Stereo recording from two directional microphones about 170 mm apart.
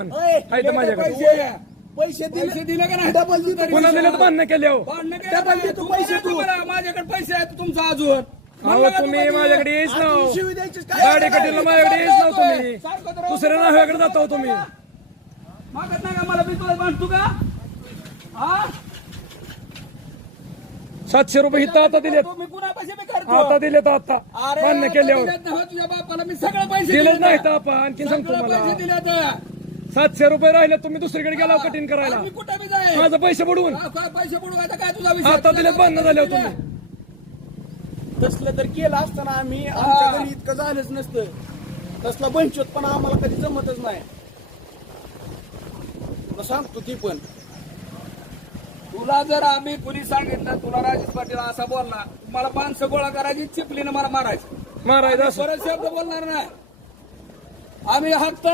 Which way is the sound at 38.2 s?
35° right (ahead or behind).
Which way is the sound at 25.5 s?
30° right (ahead or behind).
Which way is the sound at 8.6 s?
85° right.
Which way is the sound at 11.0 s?
90° right.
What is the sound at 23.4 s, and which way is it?
Speech, 60° right (ahead or behind).